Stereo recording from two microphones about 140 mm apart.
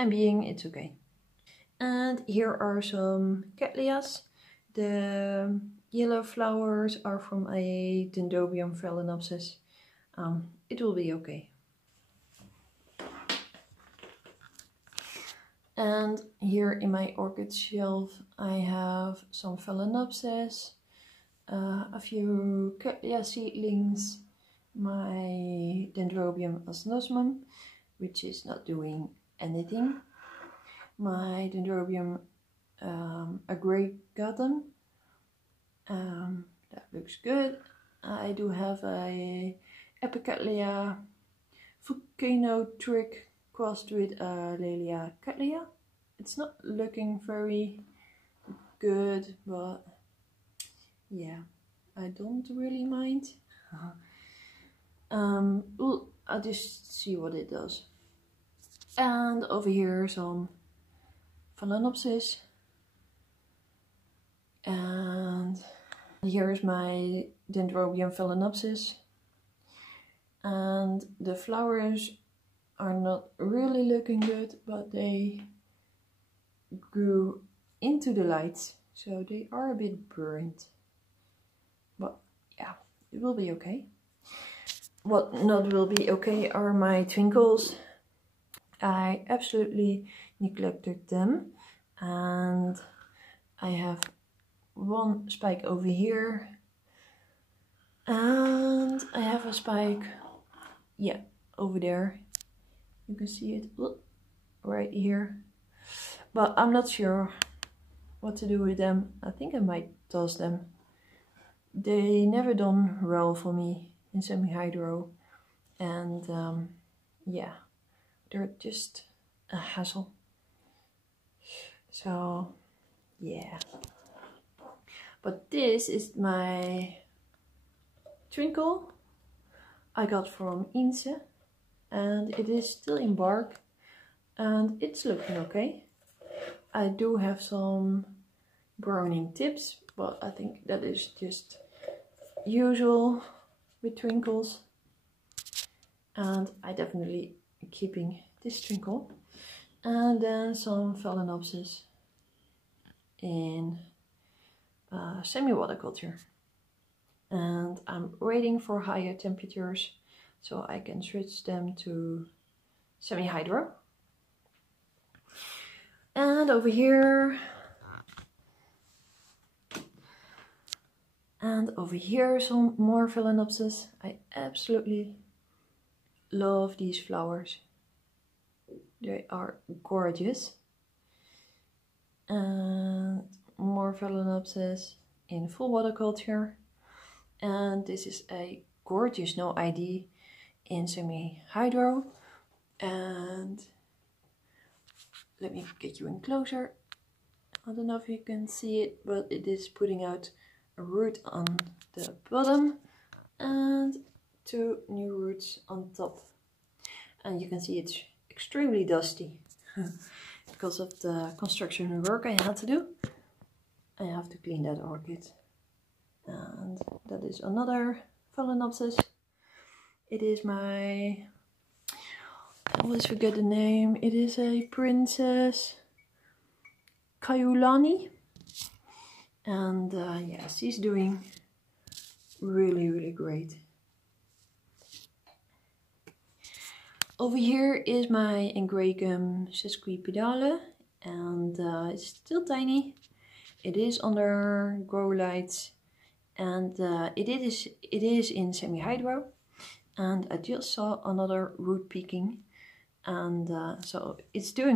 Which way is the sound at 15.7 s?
25° right (ahead or behind).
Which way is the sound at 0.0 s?
5° left (ahead or behind).